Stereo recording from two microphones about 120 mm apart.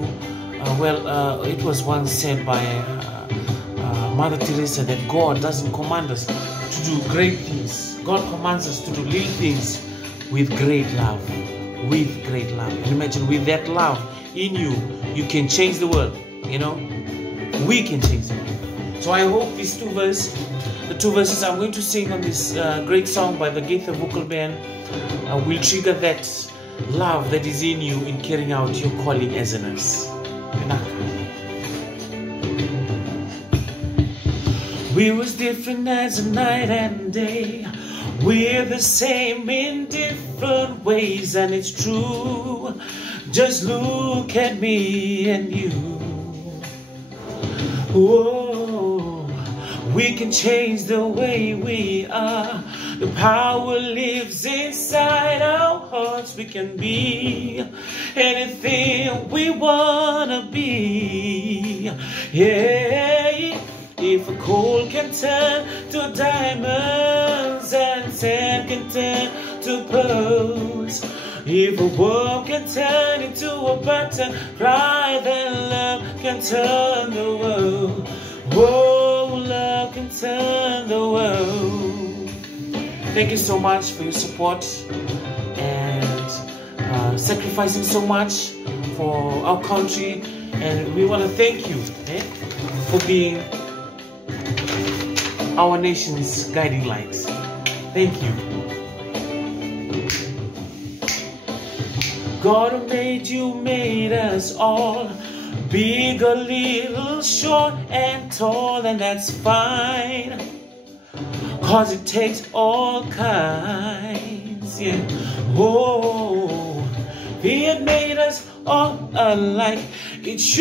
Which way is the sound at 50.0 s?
10° right (ahead or behind).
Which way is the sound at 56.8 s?
5° right (ahead or behind).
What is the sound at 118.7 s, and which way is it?
Music, 5° right (ahead or behind).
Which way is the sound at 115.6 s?
10° right (ahead or behind).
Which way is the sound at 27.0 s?
5° right (ahead or behind).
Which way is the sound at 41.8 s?
5° right (ahead or behind).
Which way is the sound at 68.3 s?
15° right (ahead or behind).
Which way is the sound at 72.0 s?
10° right (ahead or behind).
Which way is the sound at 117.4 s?
10° right (ahead or behind).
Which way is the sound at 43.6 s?
10° right (ahead or behind).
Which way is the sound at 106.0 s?
5° right (ahead or behind).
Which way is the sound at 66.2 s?
10° right (ahead or behind).